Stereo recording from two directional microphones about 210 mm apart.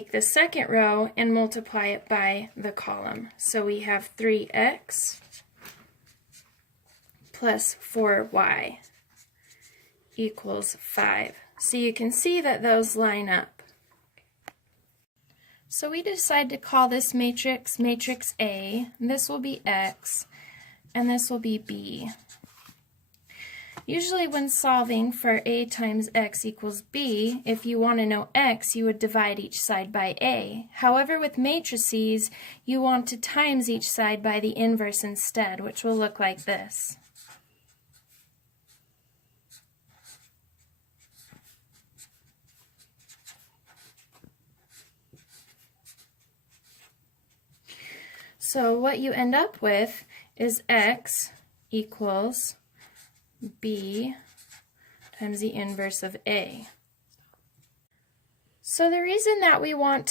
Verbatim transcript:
Take the second row and multiply it by the column. So we have three x plus four y equals five. So you can see that those line up. So we decide to call this matrix matrix A. This will be X, and this will be B. Usually when solving for A times X equals B, if you want to know X, you would divide each side by A. However, with matrices, you want to times each side by the inverse instead, which will look like this. So what you end up with is X equals B times the inverse of A. So the reason that we want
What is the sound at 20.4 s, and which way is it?
A woman's voice, 45° left (ahead or behind).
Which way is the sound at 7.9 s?
40° left (ahead or behind).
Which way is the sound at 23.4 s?
45° left (ahead or behind).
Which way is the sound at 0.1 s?
50° left (ahead or behind).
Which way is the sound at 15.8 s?
45° left (ahead or behind).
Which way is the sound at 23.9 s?
45° left (ahead or behind).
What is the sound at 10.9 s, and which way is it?
Speech, 45° left (ahead or behind).